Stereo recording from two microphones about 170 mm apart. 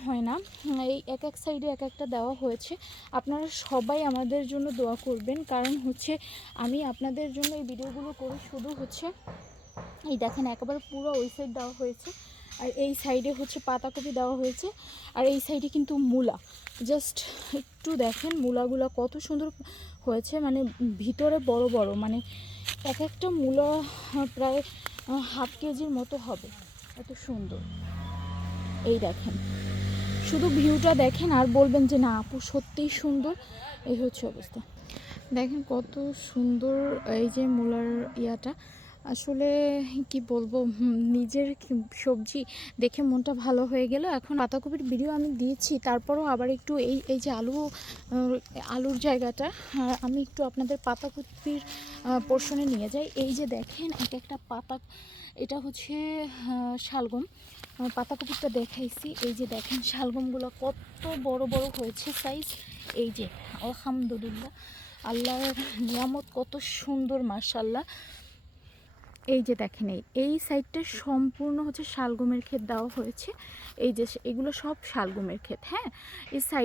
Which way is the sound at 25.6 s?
Centre (ahead or behind).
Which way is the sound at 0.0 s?
35° left (ahead or behind).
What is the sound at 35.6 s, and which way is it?
Speech, 25° left (ahead or behind).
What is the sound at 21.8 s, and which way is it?
Speech, 30° left (ahead or behind).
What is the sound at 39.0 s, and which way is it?
Speech, 20° left (ahead or behind).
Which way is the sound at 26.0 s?
15° left (ahead or behind).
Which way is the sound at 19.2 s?
25° left (ahead or behind).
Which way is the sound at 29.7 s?
90° left.